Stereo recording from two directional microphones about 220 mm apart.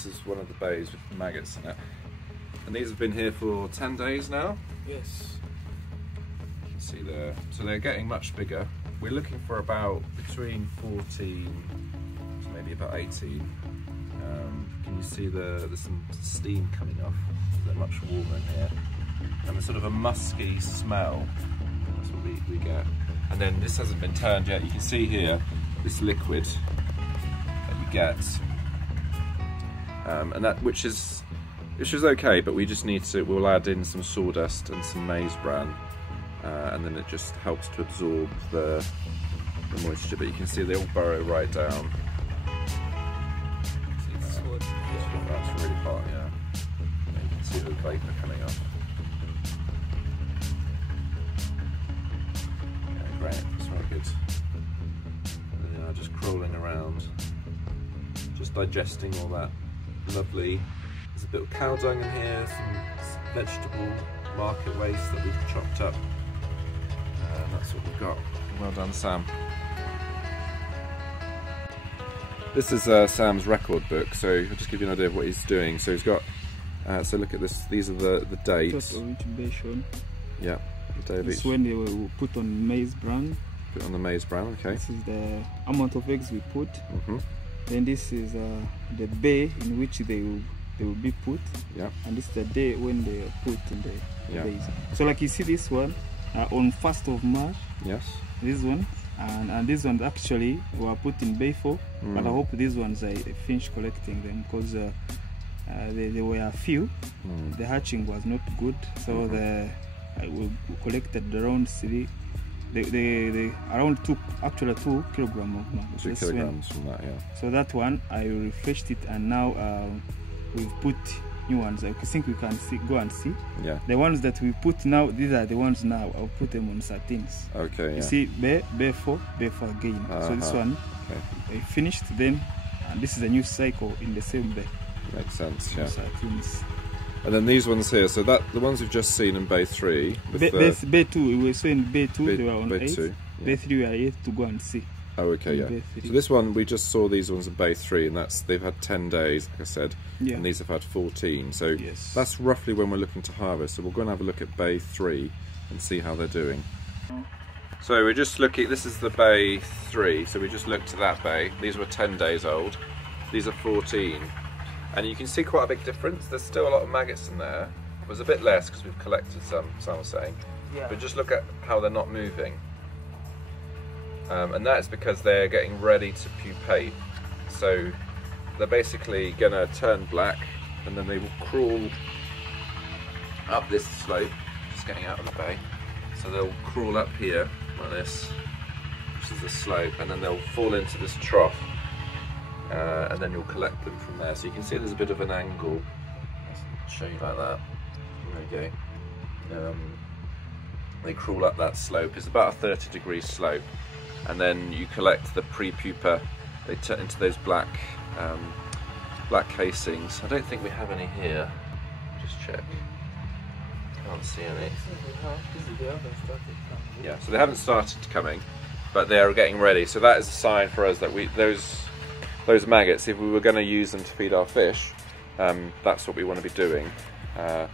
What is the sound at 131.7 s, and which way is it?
Speech, 40° right (ahead or behind).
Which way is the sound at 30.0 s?
10° right (ahead or behind).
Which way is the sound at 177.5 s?
5° right (ahead or behind).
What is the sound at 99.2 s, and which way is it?
Speech, 40° right (ahead or behind).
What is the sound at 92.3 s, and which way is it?
Speech, 35° right (ahead or behind).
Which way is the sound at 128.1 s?
40° right (ahead or behind).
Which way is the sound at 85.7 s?
30° right (ahead or behind).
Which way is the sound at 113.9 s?
40° right (ahead or behind).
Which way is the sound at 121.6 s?
35° right (ahead or behind).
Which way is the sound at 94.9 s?
35° right (ahead or behind).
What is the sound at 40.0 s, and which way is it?
Speech, 10° right (ahead or behind).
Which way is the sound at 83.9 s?
10° left (ahead or behind).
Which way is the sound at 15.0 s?
5° right (ahead or behind).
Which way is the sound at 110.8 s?
40° right (ahead or behind).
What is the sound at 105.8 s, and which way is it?
Speech, 40° right (ahead or behind).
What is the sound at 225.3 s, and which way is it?
Speech, 5° right (ahead or behind).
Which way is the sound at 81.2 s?
30° right (ahead or behind).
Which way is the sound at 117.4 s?
40° right (ahead or behind).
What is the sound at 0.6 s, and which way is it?
Speech, 5° right (ahead or behind).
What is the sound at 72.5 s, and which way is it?
Speech, 5° left (ahead or behind).